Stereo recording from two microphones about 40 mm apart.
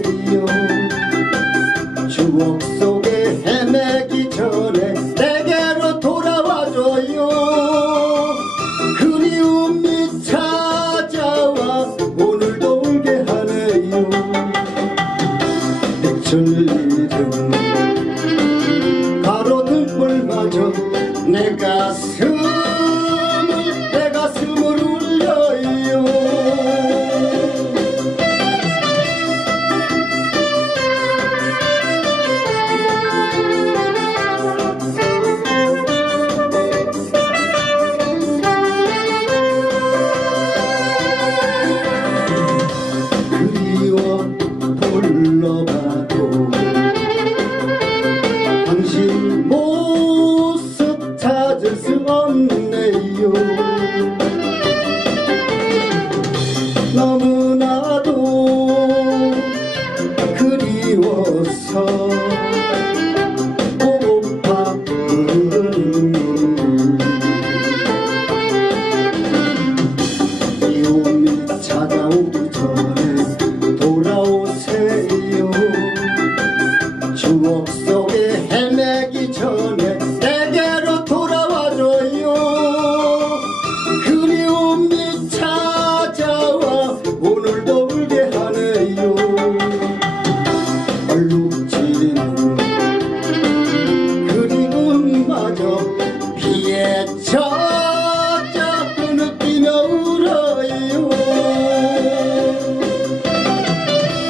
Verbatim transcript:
추억 속에 헤매기 전에 내게로 돌아와줘요. 그리움이 찾아와 오늘도 울게 하네요. 잊을일은 가로등불마저 내 가슴을 내 가슴을 울려요. 그리워 불러봐도 당신 모습 찾을 수 없네요. 너무나도 그리워서 보고파 흐르는 눈물. 미움이 찾아오기 전에 돌아오세요. 추억 속에 헤매기 전에 내게로 돌아와줘요. 그리움이 찾아와 오늘도 울게 하네요. 얼룩지는 그리움마저 비에 젖자 흐느끼며 울어요.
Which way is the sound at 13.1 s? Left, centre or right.
Centre.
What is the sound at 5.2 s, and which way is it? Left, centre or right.
Music, centre.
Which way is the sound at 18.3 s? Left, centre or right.
Centre.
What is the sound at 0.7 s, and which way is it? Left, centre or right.
Music, centre.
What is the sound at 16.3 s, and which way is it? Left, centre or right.
Music, centre.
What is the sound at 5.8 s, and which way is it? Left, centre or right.
Music, centre.